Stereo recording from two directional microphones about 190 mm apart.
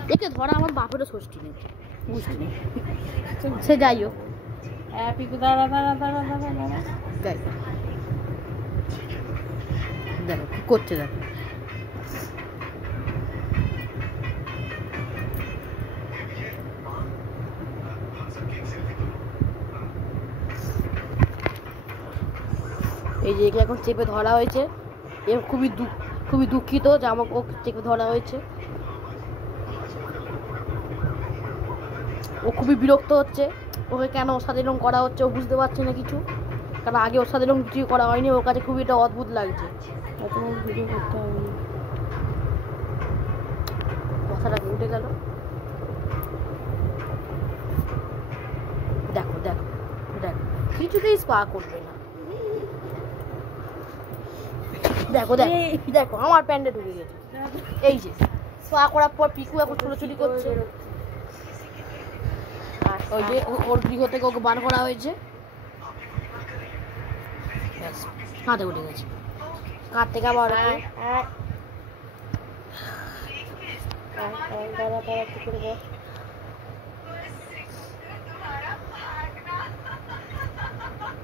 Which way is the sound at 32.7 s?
Centre (ahead or behind).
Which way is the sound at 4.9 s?
25° right (ahead or behind).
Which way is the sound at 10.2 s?
5° right (ahead or behind).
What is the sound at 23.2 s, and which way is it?
Speech, 10° left (ahead or behind).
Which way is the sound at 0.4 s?
15° left (ahead or behind).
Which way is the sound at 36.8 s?
5° left (ahead or behind).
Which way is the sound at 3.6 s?
5° right (ahead or behind).